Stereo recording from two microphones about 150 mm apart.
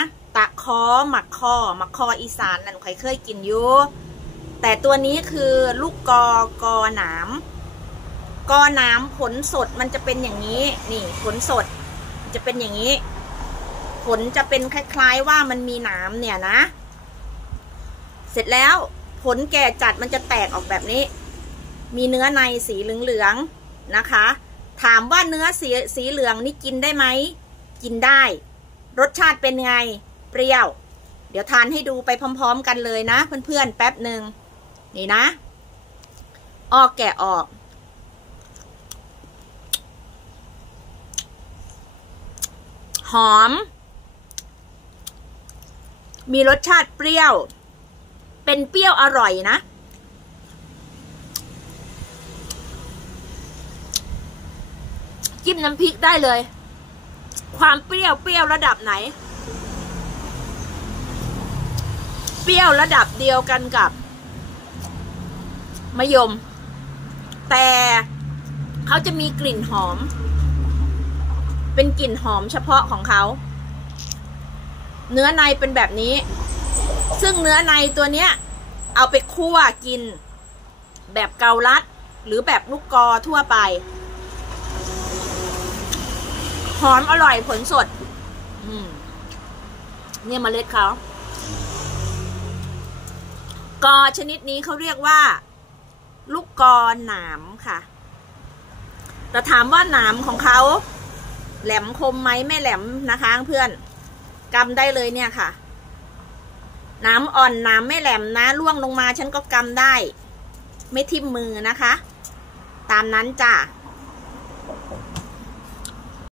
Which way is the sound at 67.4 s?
20° right (ahead or behind).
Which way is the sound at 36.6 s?
25° right (ahead or behind).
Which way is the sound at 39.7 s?
25° right (ahead or behind).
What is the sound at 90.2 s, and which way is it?
A woman's voice, 25° right (ahead or behind).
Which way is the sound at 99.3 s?
20° right (ahead or behind).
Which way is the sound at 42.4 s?
25° right (ahead or behind).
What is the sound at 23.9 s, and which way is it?
A woman's voice, 20° right (ahead or behind).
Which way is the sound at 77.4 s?
25° right (ahead or behind).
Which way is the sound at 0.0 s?
25° right (ahead or behind).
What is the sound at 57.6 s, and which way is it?
A woman's voice, 20° right (ahead or behind).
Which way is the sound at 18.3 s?
25° right (ahead or behind).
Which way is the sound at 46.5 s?
20° right (ahead or behind).